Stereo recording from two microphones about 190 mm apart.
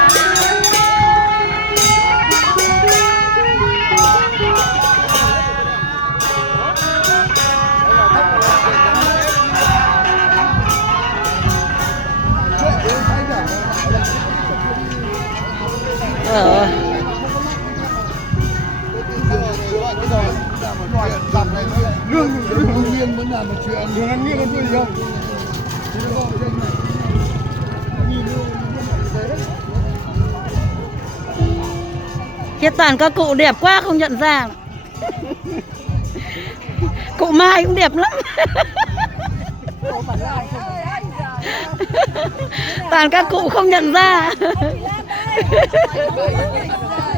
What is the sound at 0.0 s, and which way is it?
Music, 65° right (ahead or behind).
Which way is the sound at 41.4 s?
Centre (ahead or behind).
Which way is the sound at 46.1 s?
55° right (ahead or behind).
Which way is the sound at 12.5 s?
55° right (ahead or behind).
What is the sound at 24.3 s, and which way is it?
Speech, 50° right (ahead or behind).